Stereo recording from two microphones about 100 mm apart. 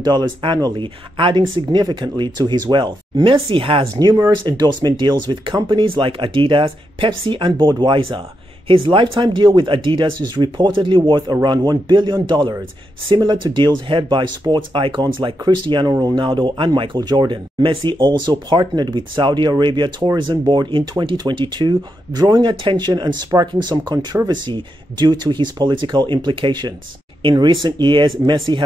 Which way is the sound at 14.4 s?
50° right (ahead or behind).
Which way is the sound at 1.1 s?
50° right (ahead or behind).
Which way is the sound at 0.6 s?
40° right (ahead or behind).